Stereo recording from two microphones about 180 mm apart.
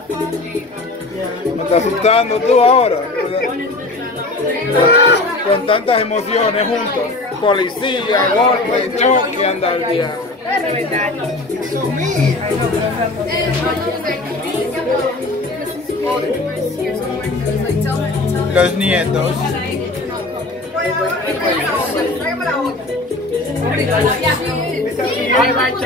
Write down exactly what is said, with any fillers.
Me está asustando tú ahora. Con tantas emociones juntos. Policía, golpe, choque, anda el día. Los nietos.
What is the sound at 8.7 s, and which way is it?
Speech, 40° left (ahead or behind).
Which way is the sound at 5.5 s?
30° left (ahead or behind).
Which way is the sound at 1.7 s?
35° left (ahead or behind).